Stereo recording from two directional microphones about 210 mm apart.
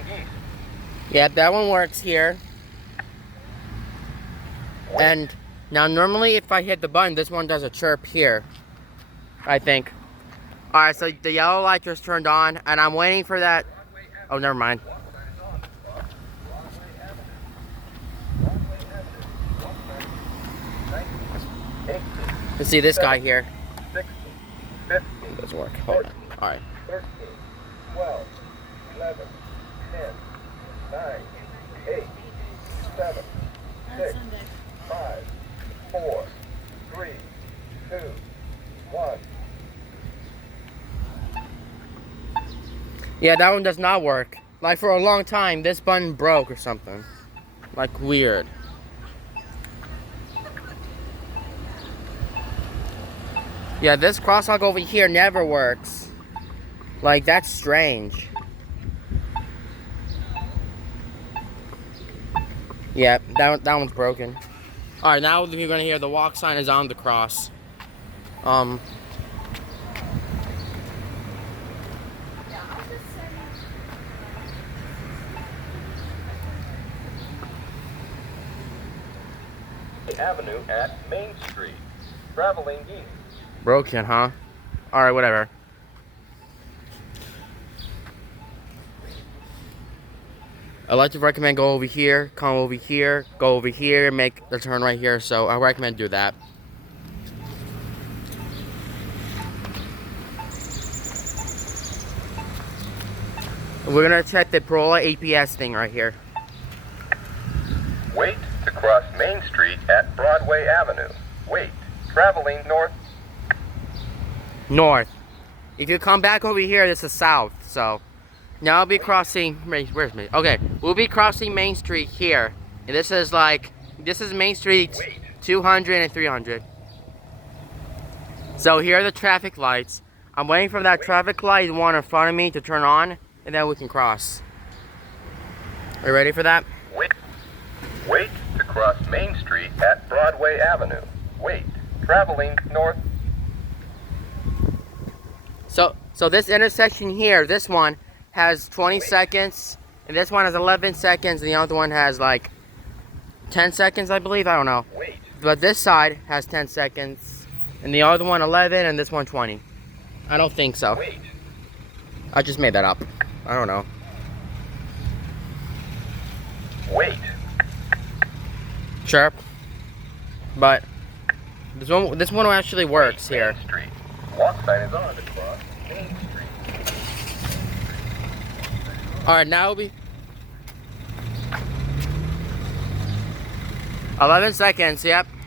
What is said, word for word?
Yeah, that one works here. And now normally if I hit the button, this one does a chirp here, I think. Alright, so the yellow light just turned on, and I'm waiting for that. Oh, never mind. Let's see this guy here. It doesn't work. Hold on. Alright. twelve, eleven, ten, nine, eight, seven, six, five, four, three, two, one. Yeah, that one does not work. Like for a long time, this button broke or something. Like weird. Yeah, this crosswalk over here never works. Like, that's strange. Yeah, that, that one's broken. Alright, now you're going to hear the walk sign is on the cross. Um... Avenue at Main Street, traveling east. Broken, huh? Alright, whatever. I'd like to recommend go over here, come over here, go over here, make the turn right here, so I recommend do that. We're gonna check the Parola A P S thing right here. Wait to cross Main Street at Broadway Avenue. Wait, traveling north. North. If you come back over here, this is south, so. Now I'll be crossing, where's me? Okay, we'll be crossing Main Street here. And this is like, this is Main Street two hundred and three hundred. So here are the traffic lights. I'm waiting for that traffic light one in front of me to turn on, and then we can cross. Are you ready for that? Wait. Wait to cross Main Street at Broadway Avenue. Wait, traveling north. So, so this intersection here, this one has twenty Wait. seconds, and this one has eleven seconds, and the other one has like ten seconds, I believe. I don't know. Wait. But this side has ten seconds, and the other one eleven, and this one twenty. I don't think so. Wait. I just made that up. I don't know. Wait. Sure, but this one, this one actually works Main here. Street. Walk sign is on across Main Street. All right, now we eleven seconds. Yep.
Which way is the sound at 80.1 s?
35° left (ahead or behind).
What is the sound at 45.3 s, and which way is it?
Speech, 5° left (ahead or behind).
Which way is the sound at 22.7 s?
20° left (ahead or behind).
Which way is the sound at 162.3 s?
20° left (ahead or behind).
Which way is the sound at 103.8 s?
10° left (ahead or behind).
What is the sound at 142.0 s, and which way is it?
A man's voice, 10° right (ahead or behind).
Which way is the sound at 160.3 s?
35° left (ahead or behind).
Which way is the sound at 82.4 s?
25° left (ahead or behind).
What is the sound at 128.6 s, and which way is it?
Speech, 10° left (ahead or behind).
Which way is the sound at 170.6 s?
10° left (ahead or behind).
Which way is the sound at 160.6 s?
20° left (ahead or behind).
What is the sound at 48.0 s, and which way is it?
Speech, 25° left (ahead or behind).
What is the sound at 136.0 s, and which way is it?
Speech, 15° left (ahead or behind).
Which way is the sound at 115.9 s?
15° left (ahead or behind).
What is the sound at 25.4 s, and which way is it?
Speech, 10° left (ahead or behind).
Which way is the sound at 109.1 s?
15° left (ahead or behind).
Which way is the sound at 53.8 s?
15° left (ahead or behind).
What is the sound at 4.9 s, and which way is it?
Speech, 20° left (ahead or behind).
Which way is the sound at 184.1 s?
10° left (ahead or behind).